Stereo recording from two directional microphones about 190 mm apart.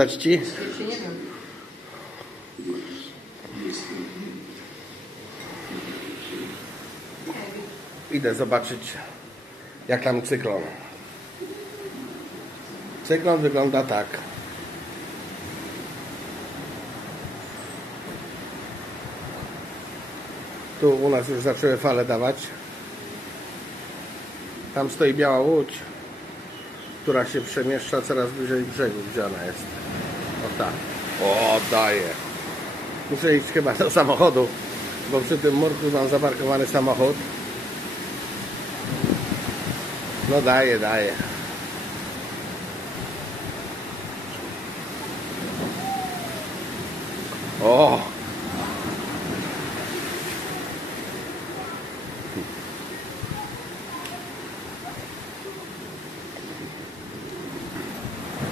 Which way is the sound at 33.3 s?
15° right (ahead or behind).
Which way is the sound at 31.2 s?
10° right (ahead or behind).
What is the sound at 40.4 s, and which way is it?
Speech, 15° right (ahead or behind).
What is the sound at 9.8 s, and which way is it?
A man's voice, 5° right (ahead or behind).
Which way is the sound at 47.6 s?
15° right (ahead or behind).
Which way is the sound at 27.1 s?
Centre (ahead or behind).